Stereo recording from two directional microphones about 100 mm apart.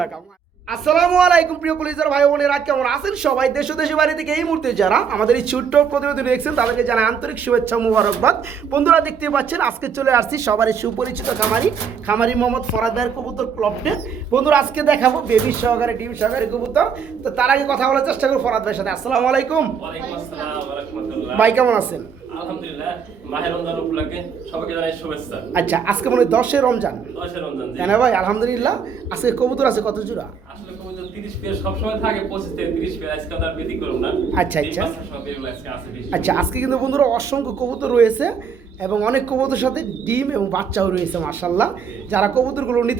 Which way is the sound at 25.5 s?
20° right (ahead or behind).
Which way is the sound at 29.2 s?
20° right (ahead or behind).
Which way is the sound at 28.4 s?
35° right (ahead or behind).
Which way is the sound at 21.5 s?
20° right (ahead or behind).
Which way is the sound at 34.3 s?
20° right (ahead or behind).